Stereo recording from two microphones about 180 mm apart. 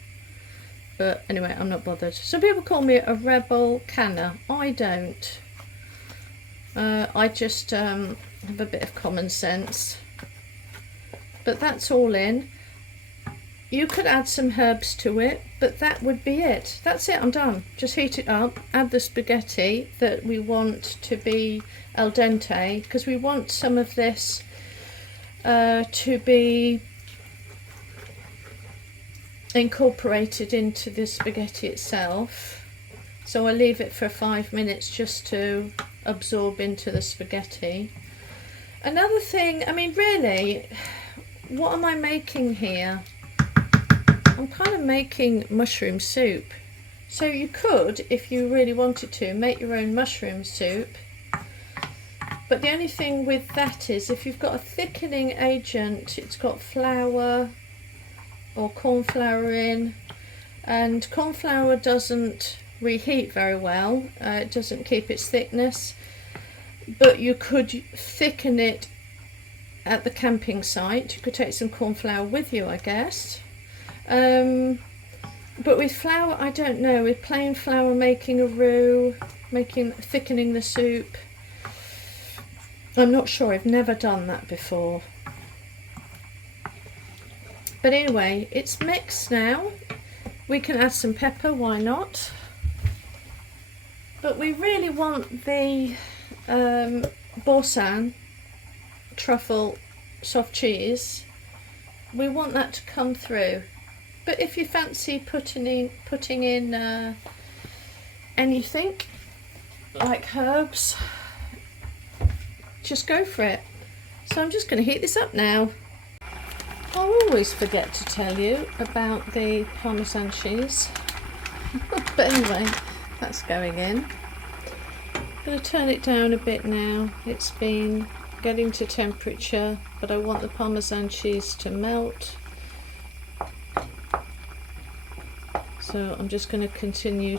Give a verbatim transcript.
But anyway, I'm not bothered. Some people call me a rebel canner. I don't. Uh, I just um, have a bit of common sense. But that's all in. You could add some herbs to it, but that would be it. That's it, I'm done. Just heat it up, add the spaghetti that we want to be al dente, because we want some of this uh, to be incorporated into the spaghetti itself. So I leave it for five minutes just to absorb into the spaghetti. Another thing, I mean, really, what am I making here? I'm kind of making mushroom soup. So you could, if you really wanted to, make your own mushroom soup. But the only thing with that is, if you've got a thickening agent, it's got flour or corn flour in, and corn flour doesn't reheat very well. Uh, it doesn't keep its thickness. But you could thicken it at the camping site. You could take some corn flour with you, I guess. Um, but with flour, I don't know, with plain flour making a roux, making thickening the soup, I'm not sure, I've never done that before. But anyway, it's mixed now. We can add some pepper, why not? But we really want the um, Boursin truffle soft cheese. We want that to come through. But if you fancy putting in, putting in uh, anything like herbs, just go for it. So I'm just going to heat this up now. I always forget to tell you about the Parmesan cheese. But anyway, that's going in. I'm going to turn it down a bit now. It's been getting to temperature, but I want the Parmesan cheese to melt. So I'm just going to continue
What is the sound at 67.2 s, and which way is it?
Speech, 55° left (ahead or behind).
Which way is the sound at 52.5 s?
55° left (ahead or behind).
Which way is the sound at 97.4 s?
55° left (ahead or behind).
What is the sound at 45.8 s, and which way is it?
Speech, 60° left (ahead or behind).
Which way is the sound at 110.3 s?
40° right (ahead or behind).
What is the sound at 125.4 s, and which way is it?
Speech, 40° left (ahead or behind).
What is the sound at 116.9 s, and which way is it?
Speech, 30° left (ahead or behind).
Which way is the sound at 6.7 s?
55° left (ahead or behind).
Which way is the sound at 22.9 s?
55° left (ahead or behind).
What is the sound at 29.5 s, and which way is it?
Speech, 55° left (ahead or behind).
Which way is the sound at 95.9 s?
55° left (ahead or behind).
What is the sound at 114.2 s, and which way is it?
Speech, 50° left (ahead or behind).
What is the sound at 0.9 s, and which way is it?
Speech, 60° left (ahead or behind).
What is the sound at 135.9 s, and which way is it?
Speech, 40° left (ahead or behind).